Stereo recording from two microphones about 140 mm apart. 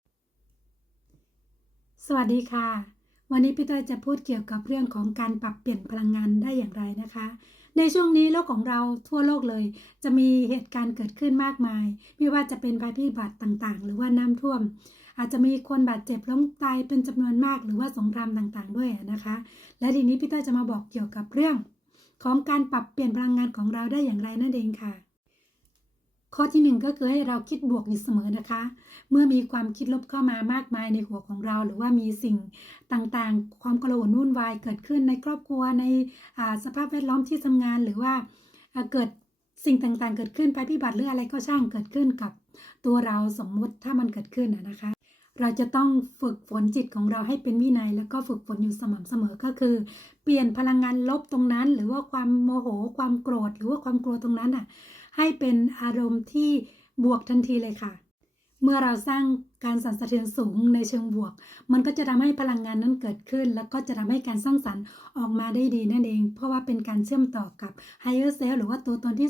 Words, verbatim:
สวัสดีค่ะวันนี้พี่ต้อยจะพูดเกี่ยวกับเรื่องของการปรับเปลี่ยนพลังงานได้อย่างไรนะคะในช่วงนี้โลกของเราทั่วโลกเลยจะมีเหตุการณ์เกิดขึ้นมากมายไม่ว่าจะเป็นภัยพิบัติต่างๆหรือว่าน้ำท่วมอาจจะมีคนบาดเจ็บล้มตายเป็นจำนวนมากหรือว่าสงครามต่างๆด้วยนะคะและทีนี้พี่ต้อยจะมาบอกเกี่ยวกับเรื่องของการปรับเปลี่ยนพลังงานของเราได้อย่างไรนั่นเองค่ะข้อที่หนึ่งก็คือให้เราคิดบวกอยู่เสมอนะคะเมื่อมีความคิดลบเข้ามามากมายในหัวของเราหรือว่ามีสิ่งต่างๆความโกลาหลวุ่นวายเกิดขึ้นในครอบครัวในสภาพแวดล้อมที่ทำงานหรือว่าเกิดสิ่งต่างๆเกิดขึ้นภัยพิบัติหรืออะไรก็ช่างเกิดขึ้นกับตัวเราสมมุติถ้ามันเกิดขึ้นนะคะเราจะต้องฝึกฝนจิตของเราให้เป็นวินัยแล้วก็ฝึกฝนอยู่สม่ำเสมอก็คือเปลี่ยนพลังงานลบตรงนั้นหรือว่าความโมโหความโกรธหรือว่าความกลัวตรงนั้นอ่ะให้เป็นอารมณ์ที่บวกทันทีเลยค่ะเมื่อเราสร้างการสั่นสะเทือนสูงในเชิงบวกมันก็จะทำให้พลังงานนั้นเกิดขึ้นแล้วก็จะทำให้การสร้างสรรค์ออกมาได้ดีนั่นเองเพราะว่าเป็นการเชื่อมต่อกับ Higher Self หรือว่าตัวตนที่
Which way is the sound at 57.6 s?
25° left (ahead or behind).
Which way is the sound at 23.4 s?
25° left (ahead or behind).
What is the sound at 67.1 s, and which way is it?
Speech, 25° left (ahead or behind).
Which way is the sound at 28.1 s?
25° left (ahead or behind).